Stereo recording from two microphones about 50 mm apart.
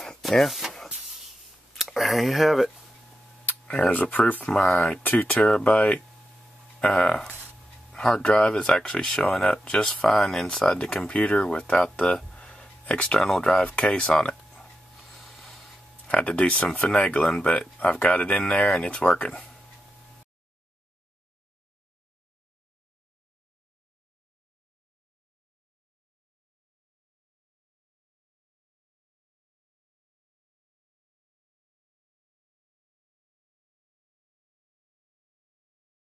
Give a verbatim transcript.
yeah, there you have it. There's a proof my two terabyte uh, hard drive is actually showing up just fine inside the computer without the external drive case on it. Had to do some finagling, but I've got it in there and it's working.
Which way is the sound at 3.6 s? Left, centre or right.
Left.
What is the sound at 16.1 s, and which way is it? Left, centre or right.
Speech, left.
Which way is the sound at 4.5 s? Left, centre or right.
Centre.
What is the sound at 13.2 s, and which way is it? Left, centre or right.
Speech, centre.